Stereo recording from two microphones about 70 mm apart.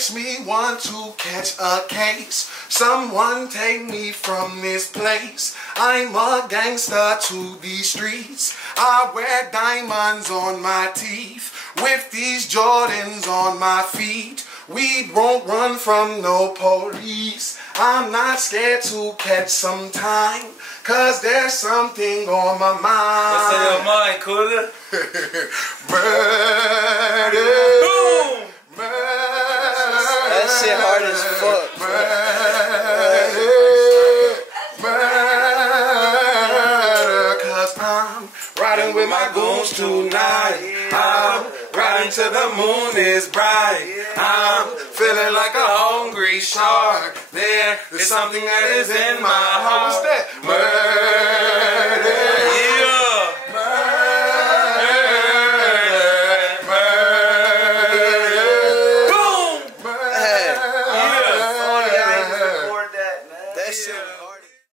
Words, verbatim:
Me want to catch a case. Someone take me from this place. I'm a gangster to these streets. I wear diamonds on my teeth, with these Jordans on my feet. We won't run from no police. I'm not scared to catch some time, cause there's something on my mind. What's on your mind, Cooler? Murder. Boom! That shit hard as fuck, bro. Murder, cause I'm riding with my goons tonight. I'm riding till the moon is bright. I'm feeling like a hungry shark. There is something that is in my heart. What's that? Murder. That shit.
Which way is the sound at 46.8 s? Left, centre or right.
Left.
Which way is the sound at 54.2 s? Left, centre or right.
Centre.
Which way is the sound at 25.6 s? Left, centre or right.
Centre.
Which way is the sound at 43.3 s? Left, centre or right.
Right.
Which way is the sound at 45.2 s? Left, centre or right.
Left.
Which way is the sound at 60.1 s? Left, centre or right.
Centre.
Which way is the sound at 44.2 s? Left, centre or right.
Right.